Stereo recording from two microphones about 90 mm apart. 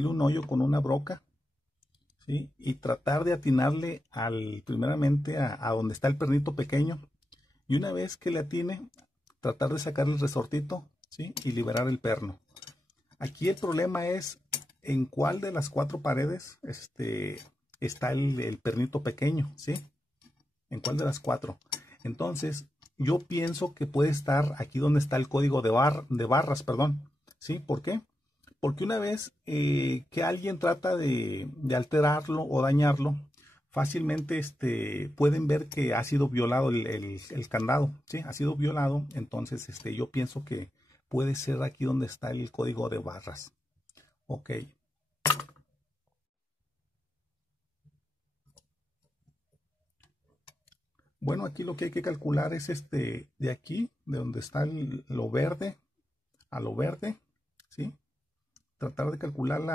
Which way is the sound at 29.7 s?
50° left (ahead or behind).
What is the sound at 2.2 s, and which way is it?
Speech, 50° left (ahead or behind).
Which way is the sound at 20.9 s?
35° left (ahead or behind).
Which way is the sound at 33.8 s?
25° left (ahead or behind).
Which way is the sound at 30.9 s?
50° left (ahead or behind).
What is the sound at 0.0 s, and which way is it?
Speech, 50° left (ahead or behind).